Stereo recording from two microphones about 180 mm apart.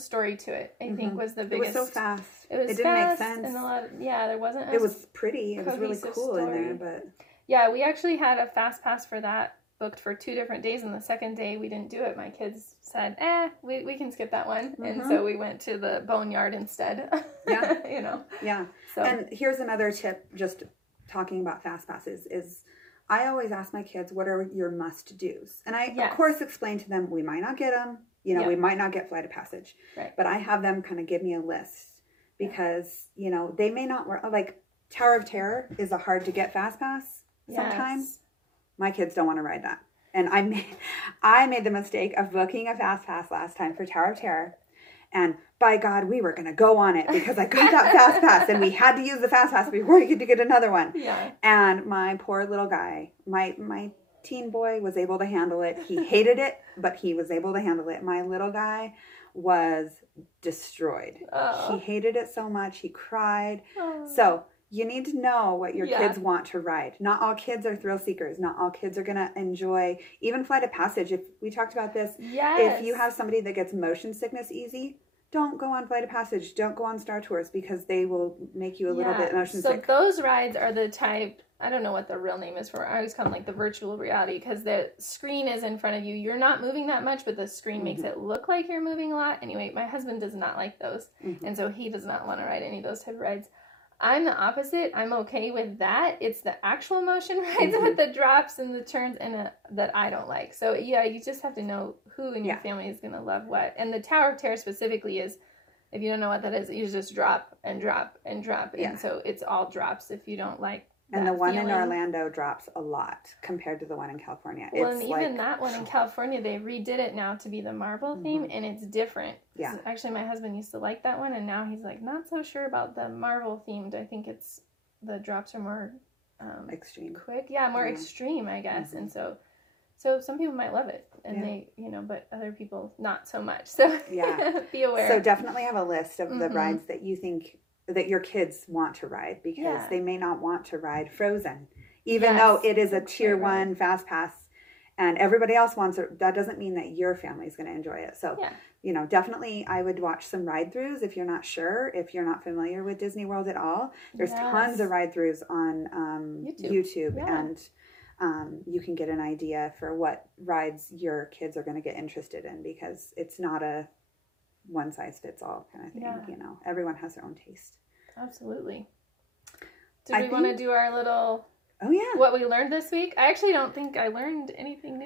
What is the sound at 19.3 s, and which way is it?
Speech, 10° left (ahead or behind).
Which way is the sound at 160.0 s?
5° left (ahead or behind).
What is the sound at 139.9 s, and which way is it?
Speech, 10° left (ahead or behind).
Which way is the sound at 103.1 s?
20° right (ahead or behind).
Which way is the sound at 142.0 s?
15° left (ahead or behind).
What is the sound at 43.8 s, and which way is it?
Speech, 15° left (ahead or behind).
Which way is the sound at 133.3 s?
20° right (ahead or behind).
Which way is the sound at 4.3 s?
20° right (ahead or behind).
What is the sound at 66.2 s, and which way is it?
Speech, 10° left (ahead or behind).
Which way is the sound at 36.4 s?
5° left (ahead or behind).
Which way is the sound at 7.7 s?
20° right (ahead or behind).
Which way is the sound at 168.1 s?
20° right (ahead or behind).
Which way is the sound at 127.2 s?
20° right (ahead or behind).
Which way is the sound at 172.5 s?
20° right (ahead or behind).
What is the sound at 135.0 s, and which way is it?
Speech, 15° left (ahead or behind).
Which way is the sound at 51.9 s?
10° left (ahead or behind).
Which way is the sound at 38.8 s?
15° left (ahead or behind).